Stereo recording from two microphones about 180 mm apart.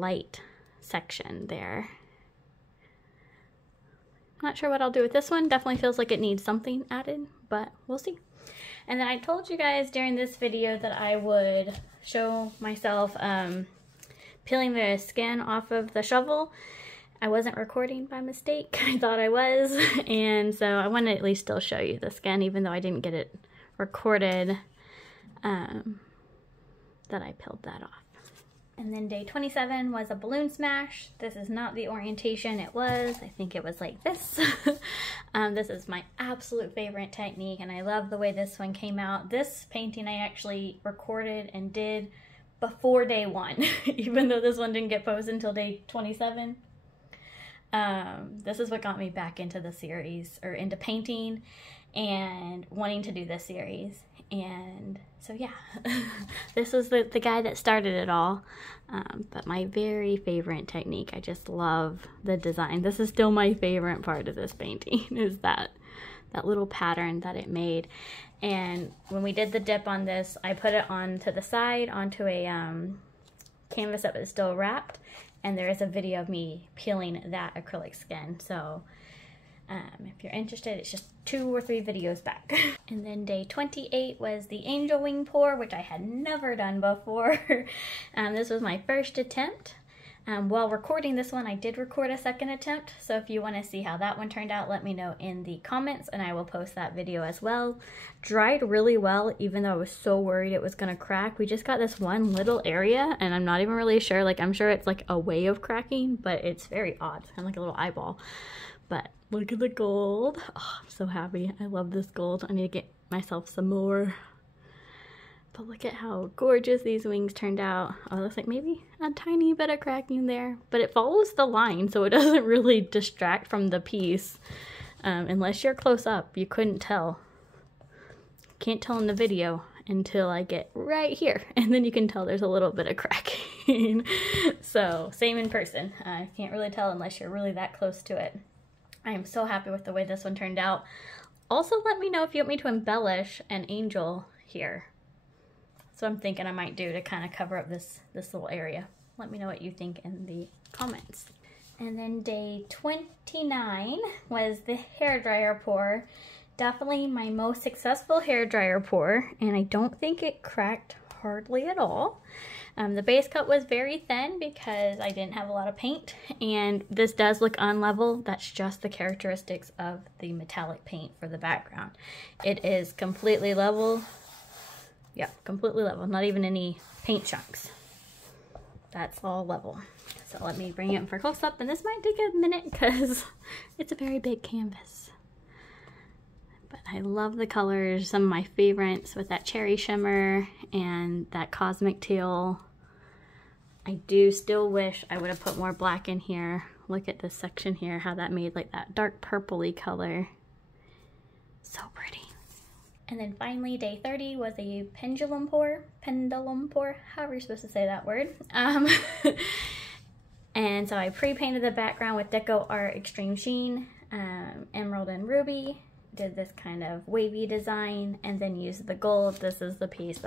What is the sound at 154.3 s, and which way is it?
A woman's voice, 15° left (ahead or behind).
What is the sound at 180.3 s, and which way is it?
Speech, 10° left (ahead or behind).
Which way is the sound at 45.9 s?
25° left (ahead or behind).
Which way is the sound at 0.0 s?
Centre (ahead or behind).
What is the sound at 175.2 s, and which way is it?
Speech, centre (ahead or behind).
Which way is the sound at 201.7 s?
5° right (ahead or behind).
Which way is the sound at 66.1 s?
5° left (ahead or behind).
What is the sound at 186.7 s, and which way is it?
Speech, centre (ahead or behind).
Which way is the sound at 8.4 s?
10° left (ahead or behind).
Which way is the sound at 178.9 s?
5° right (ahead or behind).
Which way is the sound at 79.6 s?
5° left (ahead or behind).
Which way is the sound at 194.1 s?
10° left (ahead or behind).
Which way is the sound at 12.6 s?
5° left (ahead or behind).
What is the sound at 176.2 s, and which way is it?
Speech, 5° right (ahead or behind).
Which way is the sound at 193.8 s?
Centre (ahead or behind).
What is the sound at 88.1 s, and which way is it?
Speech, centre (ahead or behind).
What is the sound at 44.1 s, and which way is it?
A woman's voice, 5° left (ahead or behind).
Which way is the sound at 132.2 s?
5° right (ahead or behind).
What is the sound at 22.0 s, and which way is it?
A woman's voice, 5° right (ahead or behind).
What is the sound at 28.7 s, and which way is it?
A woman's voice, 10° left (ahead or behind).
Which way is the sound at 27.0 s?
5° right (ahead or behind).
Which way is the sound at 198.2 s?
5° right (ahead or behind).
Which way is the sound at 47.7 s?
Centre (ahead or behind).